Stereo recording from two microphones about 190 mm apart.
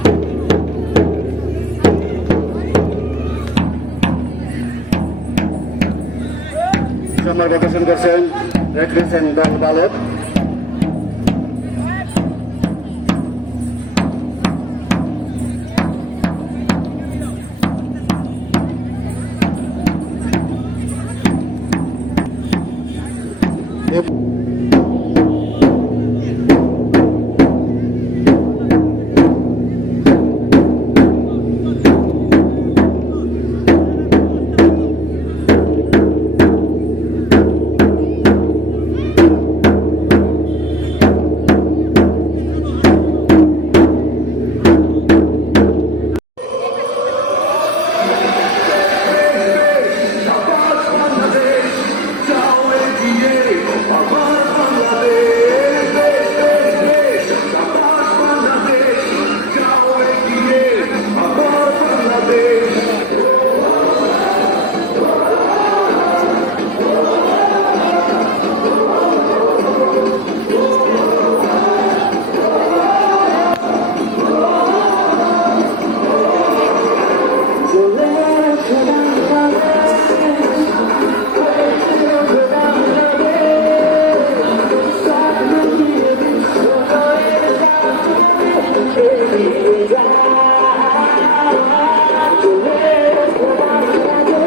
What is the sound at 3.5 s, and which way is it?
Music, 35° right (ahead or behind).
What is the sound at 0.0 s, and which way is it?
Music, 30° right (ahead or behind).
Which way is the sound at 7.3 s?
85° left.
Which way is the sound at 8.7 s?
65° left (ahead or behind).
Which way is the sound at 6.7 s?
70° right (ahead or behind).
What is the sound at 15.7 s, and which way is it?
Music, 20° left (ahead or behind).